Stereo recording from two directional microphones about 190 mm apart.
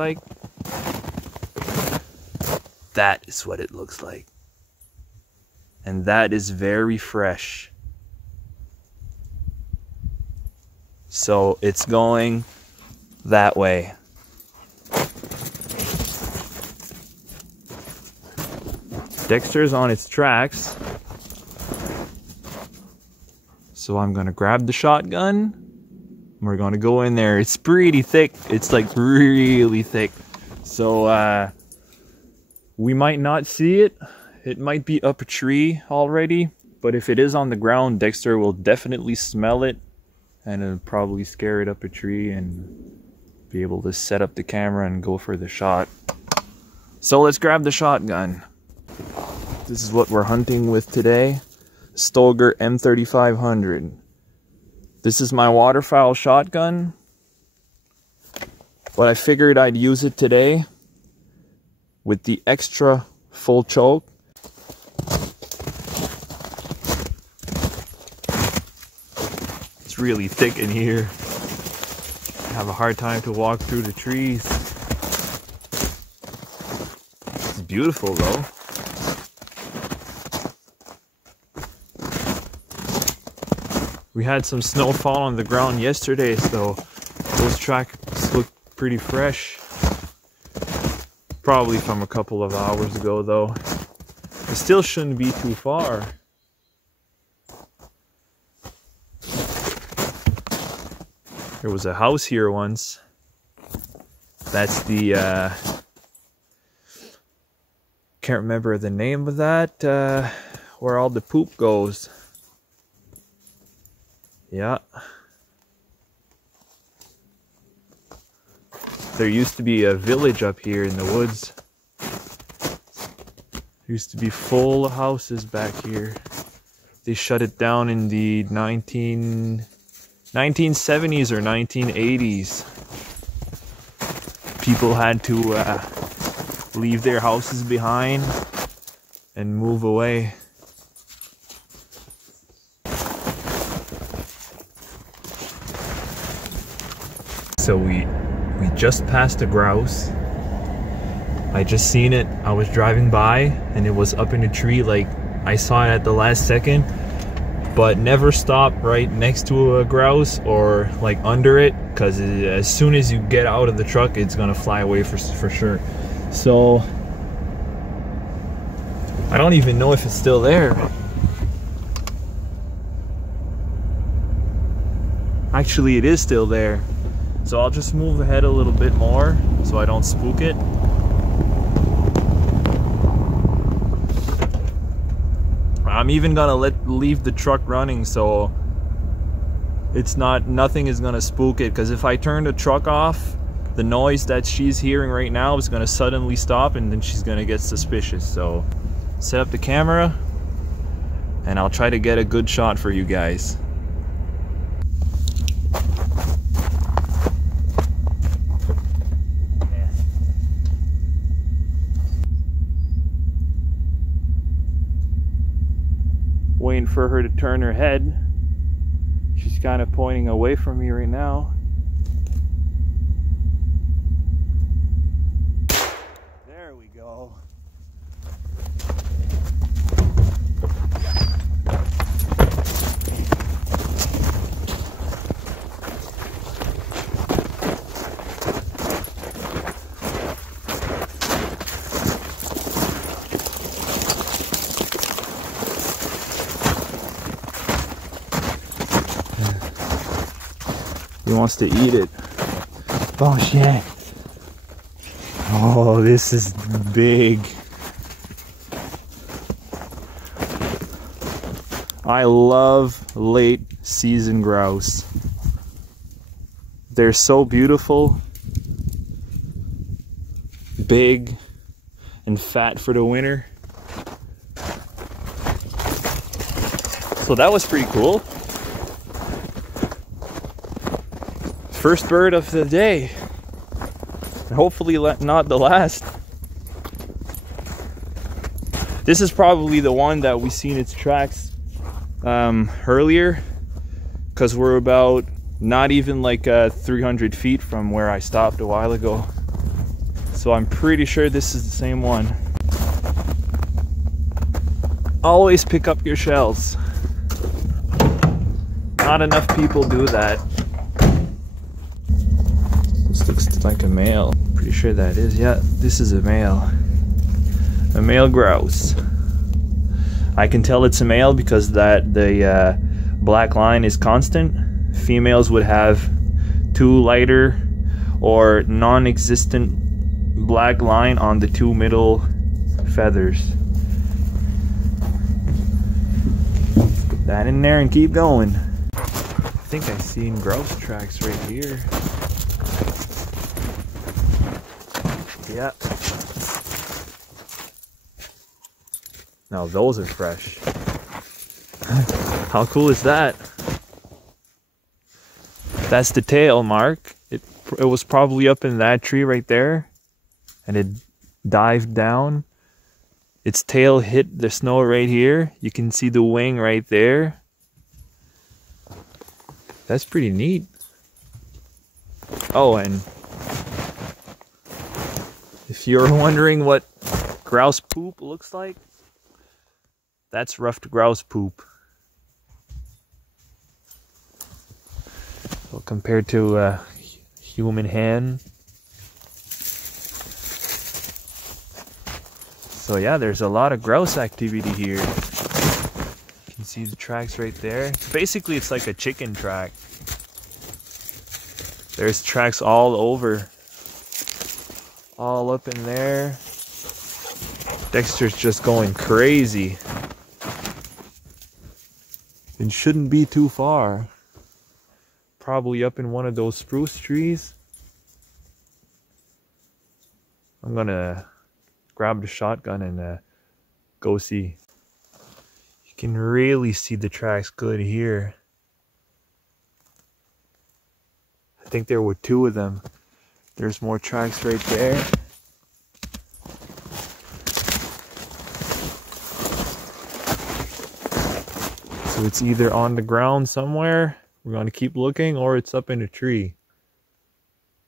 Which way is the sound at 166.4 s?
30° right (ahead or behind).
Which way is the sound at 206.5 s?
5° left (ahead or behind).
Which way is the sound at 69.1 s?
15° left (ahead or behind).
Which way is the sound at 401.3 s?
70° left (ahead or behind).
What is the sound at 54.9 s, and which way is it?
Speech, 20° left (ahead or behind).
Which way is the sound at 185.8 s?
Centre (ahead or behind).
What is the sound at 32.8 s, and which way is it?
Speech, 10° left (ahead or behind).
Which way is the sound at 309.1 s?
5° left (ahead or behind).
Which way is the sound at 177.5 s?
10° left (ahead or behind).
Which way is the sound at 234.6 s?
25° right (ahead or behind).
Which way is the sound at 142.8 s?
Centre (ahead or behind).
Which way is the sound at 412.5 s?
15° right (ahead or behind).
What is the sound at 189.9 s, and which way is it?
Speech, 5° right (ahead or behind).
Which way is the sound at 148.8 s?
Centre (ahead or behind).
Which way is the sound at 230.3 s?
5° right (ahead or behind).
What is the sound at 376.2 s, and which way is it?
Speech, 15° right (ahead or behind).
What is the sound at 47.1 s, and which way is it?
Speech, 5° right (ahead or behind).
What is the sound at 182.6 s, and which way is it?
Vehicle, 25° left (ahead or behind).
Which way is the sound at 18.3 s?
Centre (ahead or behind).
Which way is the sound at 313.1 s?
20° right (ahead or behind).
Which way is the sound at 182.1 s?
30° left (ahead or behind).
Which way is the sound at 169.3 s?
10° left (ahead or behind).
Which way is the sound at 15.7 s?
35° left (ahead or behind).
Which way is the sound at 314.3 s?
5° right (ahead or behind).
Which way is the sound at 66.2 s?
20° left (ahead or behind).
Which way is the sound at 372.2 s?
10° right (ahead or behind).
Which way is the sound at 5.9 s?
Centre (ahead or behind).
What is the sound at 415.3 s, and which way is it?
Speech, centre (ahead or behind).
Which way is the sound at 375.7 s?
20° right (ahead or behind).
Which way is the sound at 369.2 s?
5° right (ahead or behind).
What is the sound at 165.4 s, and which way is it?
Speech, 15° right (ahead or behind).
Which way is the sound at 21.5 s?
10° left (ahead or behind).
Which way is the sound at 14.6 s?
40° left (ahead or behind).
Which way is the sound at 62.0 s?
20° left (ahead or behind).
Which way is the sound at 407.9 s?
5° right (ahead or behind).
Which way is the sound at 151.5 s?
Centre (ahead or behind).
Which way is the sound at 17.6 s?
10° left (ahead or behind).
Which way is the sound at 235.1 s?
15° right (ahead or behind).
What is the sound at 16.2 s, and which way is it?
Clip-clop, 10° left (ahead or behind).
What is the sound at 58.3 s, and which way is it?
Speech, 25° left (ahead or behind).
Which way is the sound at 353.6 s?
Centre (ahead or behind).